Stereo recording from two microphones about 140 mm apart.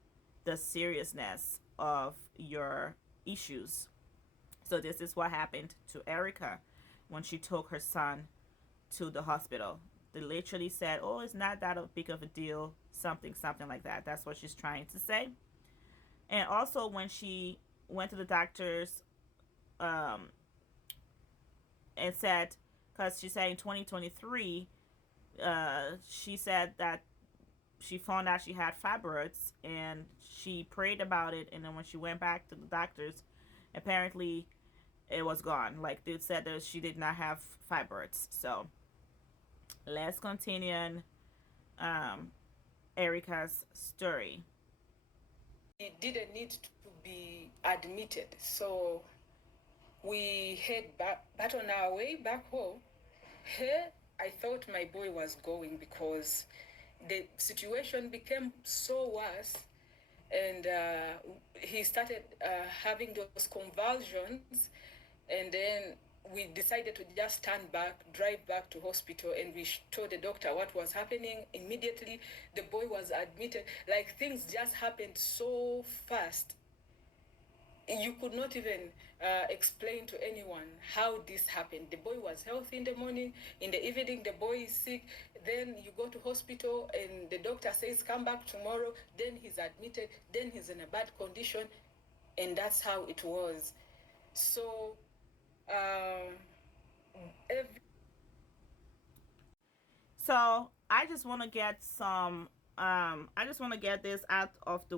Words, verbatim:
the seriousness of your issues. So this is what happened to Erica when she took her son to the hospital. They literally said, oh, it's not that big of a deal, something, something like that. That's what she's trying to say. And also when she went to the doctors um, and said, because she said in twenty twenty-three, uh, she said that she found out she had fibroids, and she prayed about it, and then when she went back to the doctors, apparently it was gone. Like they said that she did not have fibroids. So let's continue um, Erica's story. It didn't need to be admitted, so we head back, but on our way back home, here I thought my boy was going because the situation became so worse, and uh, he started uh, having those convulsions, and then we decided to just turn back, drive back to hospital, and we told the doctor what was happening. Immediately, the boy was admitted. Like, things just happened so fast. You could not even uh, explain to anyone how this happened. The boy was healthy in the morning. In the evening, the boy is sick. Then you go to hospital, and the doctor says, come back tomorrow. Then he's admitted. Then he's in a bad condition. And that's how it was. So... Um, every... So I just want to get some um I just want to get this out of the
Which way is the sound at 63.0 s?
35° left (ahead or behind).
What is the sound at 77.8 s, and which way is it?
Speech, 35° left (ahead or behind).